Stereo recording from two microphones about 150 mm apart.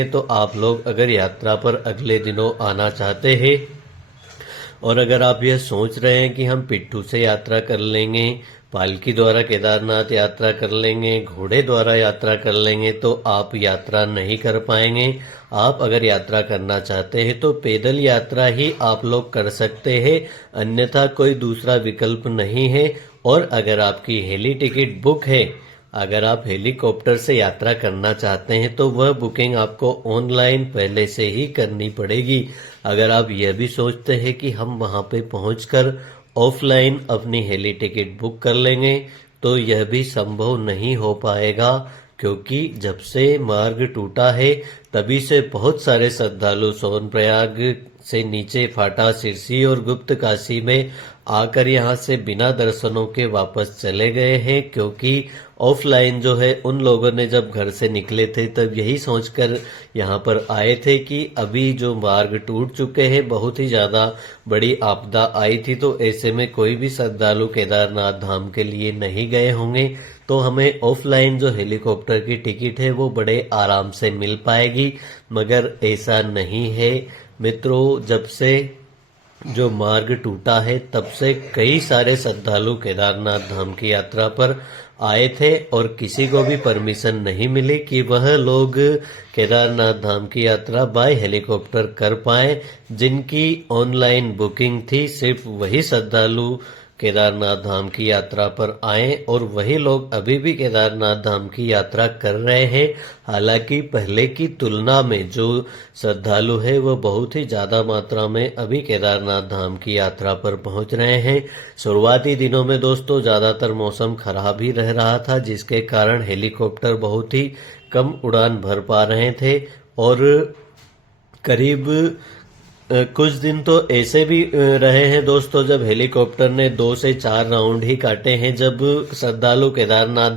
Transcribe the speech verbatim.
तो आप लोग अगर यात्रा पर अगले दिनों आना चाहते हैं और अगर आप यह सोच रहे हैं कि हम पिट्ठू से यात्रा कर लेंगे, पालकी द्वारा केदारनाथ यात्रा कर लेंगे, घोड़े द्वारा यात्रा कर लेंगे, तो आप यात्रा नहीं कर पाएंगे। आप अगर यात्रा करना चाहते हैं तो पैदल यात्रा ही आप लोग कर सकते हैं, अन्यथा कोई दूसरा विकल्प नहीं है। और अगर आपकी हेली टिकट बुक है, अगर आप हेलीकॉप्टर से यात्रा करना चाहते हैं तो वह बुकिंग आपको ऑनलाइन पहले से ही करनी पड़ेगी। अगर आप यह भी सोचते हैं कि हम वहां पे पहुंचकर ऑफलाइन अपनी हेली टिकट बुक कर लेंगे, तो यह भी संभव नहीं हो पाएगा, क्योंकि जब से मार्ग टूटा है तभी से बहुत सारे श्रद्धालु सोनप्रयाग से नीचे फाटा, सिरसी और गुप्त काशी में आकर यहां से बिना दर्शनों के वापस चले गए हैं। क्योंकि ऑफलाइन जो है उन लोगों ने जब घर से निकले थे तब यही सोचकर यहां पर आए थे कि अभी जो मार्ग टूट चुके हैं, बहुत ही ज्यादा बड़ी आपदा आई थी, तो ऐसे में कोई भी श्रद्धालु केदारनाथ धाम के लिए नहीं गए होंगे, तो हमें ऑफलाइन जो हेलीकॉप्टर की टिकट है वो बड़े आराम से मिल पाएगी। मगर ऐसा नहीं है मित्रों, जब से जो मार्ग टूटा है तब से कई सारे श्रद्धालु केदारनाथ धाम की यात्रा पर आए थे और किसी को भी परमिशन नहीं मिली कि वह लोग केदारनाथ धाम की यात्रा बाय हेलीकॉप्टर कर पाए। जिनकी ऑनलाइन बुकिंग थी, सिर्फ वही श्रद्धालु केदारनाथ धाम की यात्रा पर आए और वही लोग अभी भी केदारनाथ धाम की यात्रा कर रहे हैं। हालांकि पहले की तुलना में जो श्रद्धालु है वह बहुत ही ज्यादा मात्रा में अभी केदारनाथ धाम की यात्रा पर पहुंच रहे हैं। शुरुआती दिनों में दोस्तों ज्यादातर मौसम खराब ही रह रहा था, जिसके कारण हेलीकॉप्टर बहुत ही कम उड़ान भर पा रहे थे और करीब कुछ दिन तो ऐसे भी रहे हैं दोस्तों जब हेलीकॉप्टर ने दो से चार राउंड ही काटे हैं, जब श्रद्धालु केदारनाथ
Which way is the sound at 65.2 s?
35° right (ahead or behind).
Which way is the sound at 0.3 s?
35° right (ahead or behind).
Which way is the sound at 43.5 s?
35° right (ahead or behind).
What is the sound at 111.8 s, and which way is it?
Mantra, 25° right (ahead or behind).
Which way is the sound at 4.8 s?
35° right (ahead or behind).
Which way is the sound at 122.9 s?
40° right (ahead or behind).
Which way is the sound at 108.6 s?
30° right (ahead or behind).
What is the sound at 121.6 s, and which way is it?
Mantra, 25° right (ahead or behind).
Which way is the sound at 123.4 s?
25° right (ahead or behind).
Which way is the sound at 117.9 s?
30° right (ahead or behind).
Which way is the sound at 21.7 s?
30° right (ahead or behind).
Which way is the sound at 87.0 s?
30° right (ahead or behind).